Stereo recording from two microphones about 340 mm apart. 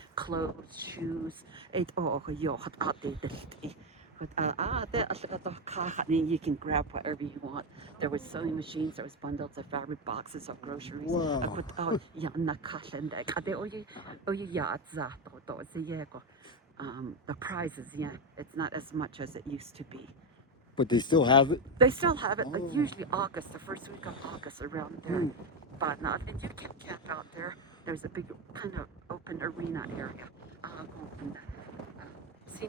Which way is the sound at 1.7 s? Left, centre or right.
Centre.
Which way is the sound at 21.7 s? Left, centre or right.
Centre.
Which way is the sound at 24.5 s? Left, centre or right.
Centre.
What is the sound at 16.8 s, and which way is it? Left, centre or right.
A woman's voice, centre.